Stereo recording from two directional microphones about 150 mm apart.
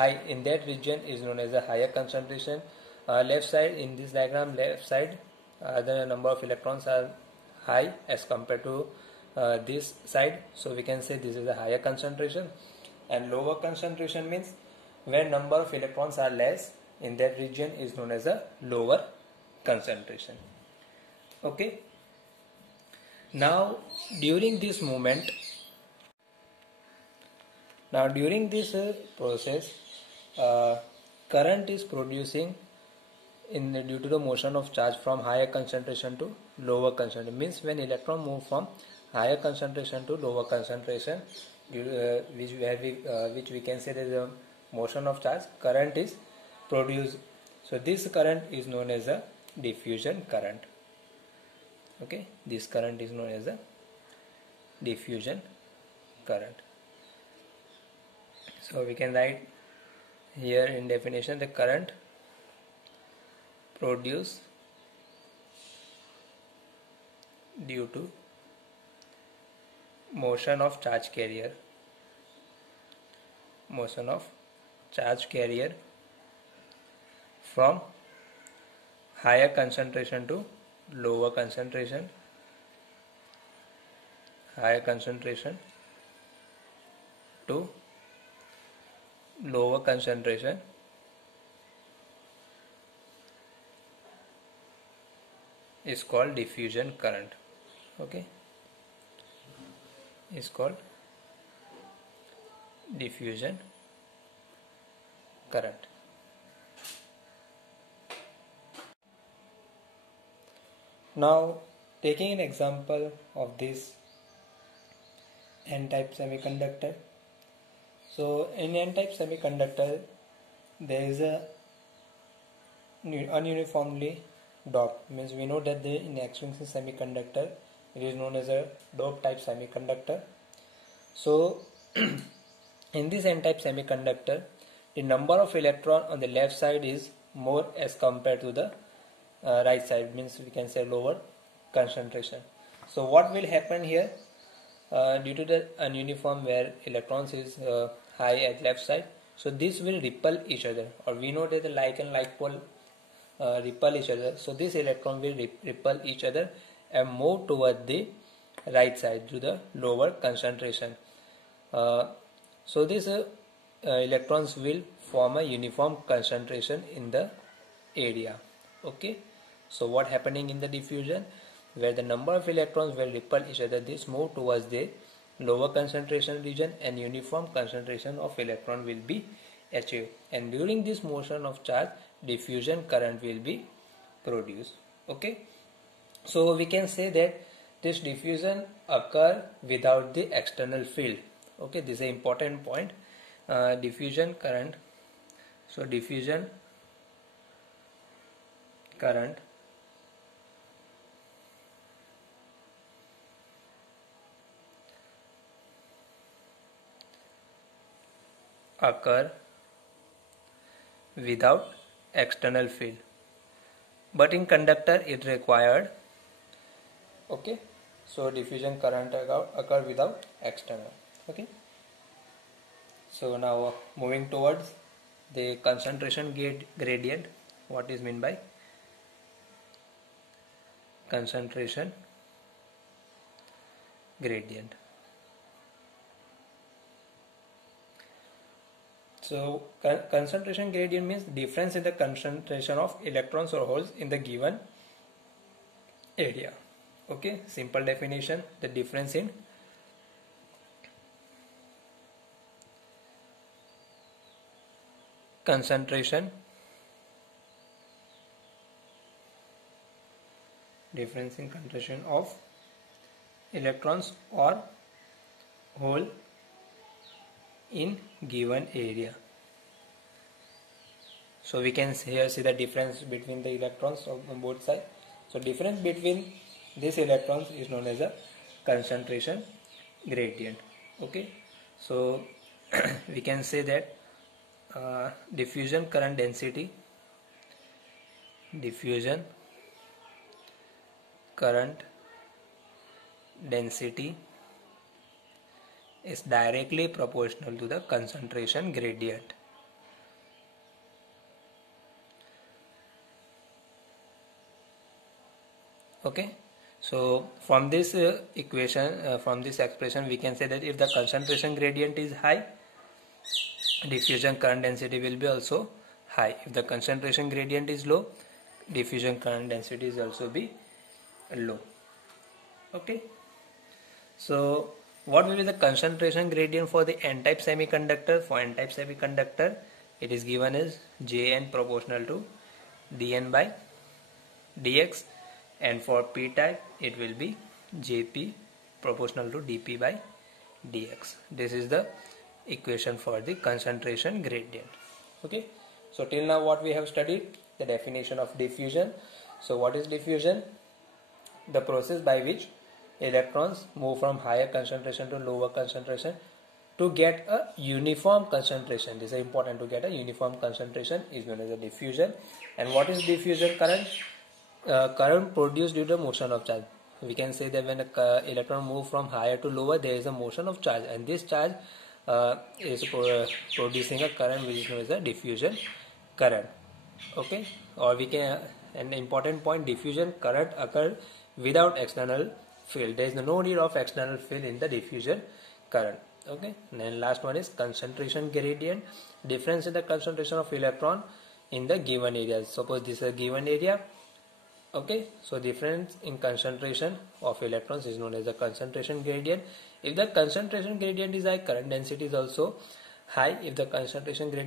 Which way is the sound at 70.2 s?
85° right.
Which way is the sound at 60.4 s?
65° right (ahead or behind).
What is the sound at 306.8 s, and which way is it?
Speech, 80° right.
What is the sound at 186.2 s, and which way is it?
Speech, 40° right (ahead or behind).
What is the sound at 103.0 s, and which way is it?
Speech, 65° right (ahead or behind).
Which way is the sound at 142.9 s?
40° right (ahead or behind).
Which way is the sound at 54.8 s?
65° right (ahead or behind).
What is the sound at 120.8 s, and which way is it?
Speech, 55° right (ahead or behind).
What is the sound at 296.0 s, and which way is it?
Speech, 90° right.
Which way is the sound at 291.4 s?
90° right.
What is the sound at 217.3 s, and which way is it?
Speech, 35° right (ahead or behind).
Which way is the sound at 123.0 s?
55° right (ahead or behind).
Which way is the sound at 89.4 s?
65° right (ahead or behind).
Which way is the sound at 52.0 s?
60° right (ahead or behind).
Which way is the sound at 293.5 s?
90° right.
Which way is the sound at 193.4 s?
85° right.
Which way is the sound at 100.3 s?
60° right (ahead or behind).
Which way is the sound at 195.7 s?
90° right.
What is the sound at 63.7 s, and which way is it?
Speech, 65° right (ahead or behind).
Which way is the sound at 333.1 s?
85° right.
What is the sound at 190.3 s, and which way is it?
Speech, 35° right (ahead or behind).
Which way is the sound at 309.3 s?
75° right (ahead or behind).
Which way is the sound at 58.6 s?
75° right (ahead or behind).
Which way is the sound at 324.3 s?
80° right.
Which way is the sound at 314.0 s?
90° right.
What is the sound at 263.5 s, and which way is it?
Speech, 90° right.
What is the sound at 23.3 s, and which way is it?
Speech, 55° right (ahead or behind).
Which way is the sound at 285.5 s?
90° right.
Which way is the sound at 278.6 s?
75° right (ahead or behind).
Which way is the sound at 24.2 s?
45° right (ahead or behind).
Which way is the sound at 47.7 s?
45° right (ahead or behind).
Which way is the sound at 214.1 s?
90° right.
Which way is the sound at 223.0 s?
50° right (ahead or behind).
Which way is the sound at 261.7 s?
90° right.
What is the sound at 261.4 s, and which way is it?
Speech, 90° right.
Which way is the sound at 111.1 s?
35° right (ahead or behind).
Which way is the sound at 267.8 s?
90° right.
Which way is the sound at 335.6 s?
90° right.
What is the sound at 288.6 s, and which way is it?
Speech, 85° right.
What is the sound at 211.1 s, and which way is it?
Speech, 90° right.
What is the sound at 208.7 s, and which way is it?
Speech, 90° right.